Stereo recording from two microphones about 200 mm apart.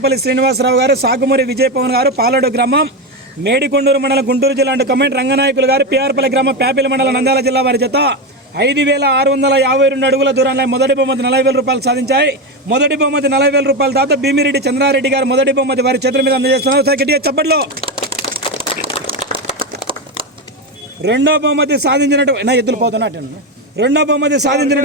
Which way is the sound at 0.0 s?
55° right (ahead or behind).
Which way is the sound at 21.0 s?
60° right (ahead or behind).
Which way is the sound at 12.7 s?
55° right (ahead or behind).